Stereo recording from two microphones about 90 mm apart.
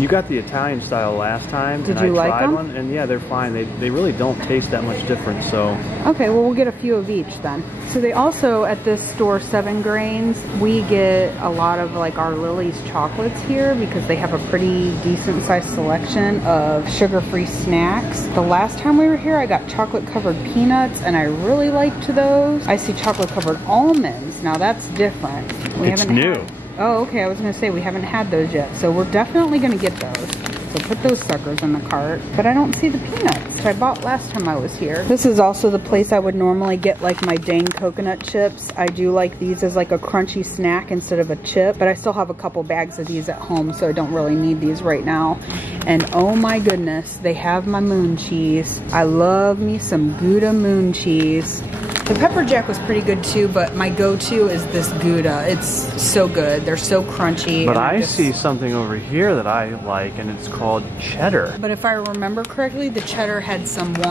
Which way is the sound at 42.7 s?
15° right (ahead or behind).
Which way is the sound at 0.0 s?
25° left (ahead or behind).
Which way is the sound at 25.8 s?
20° left (ahead or behind).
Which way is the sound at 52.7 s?
15° right (ahead or behind).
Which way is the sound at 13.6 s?
20° right (ahead or behind).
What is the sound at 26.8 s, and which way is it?
Speech, 10° right (ahead or behind).